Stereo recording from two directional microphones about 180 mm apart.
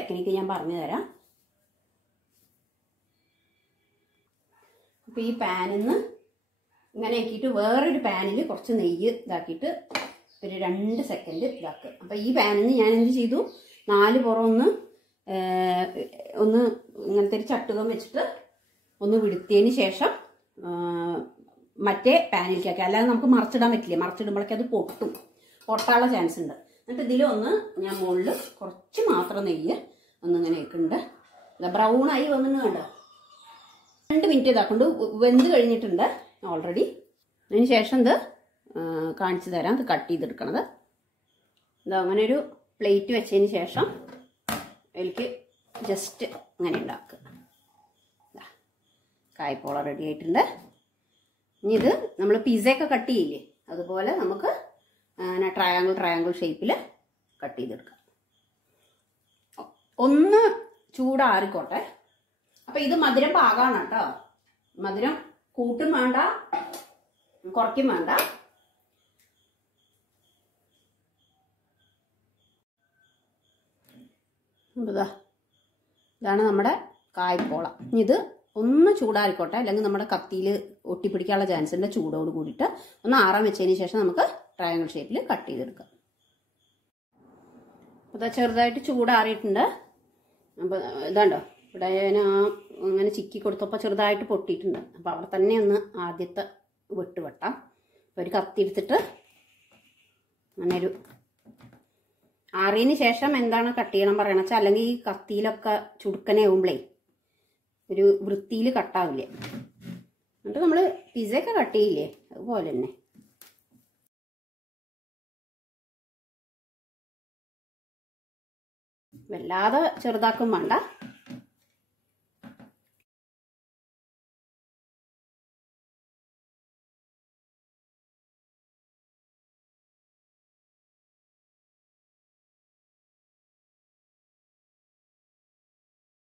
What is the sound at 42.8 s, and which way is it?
Speech, 5° right (ahead or behind).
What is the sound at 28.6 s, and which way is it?
A woman's voice, 25° right (ahead or behind).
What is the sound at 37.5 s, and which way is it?
A woman's voice, centre (ahead or behind).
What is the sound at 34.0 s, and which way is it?
A woman's voice, 35° right (ahead or behind).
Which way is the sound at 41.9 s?
5° left (ahead or behind).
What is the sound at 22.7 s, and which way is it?
Speech, 15° right (ahead or behind).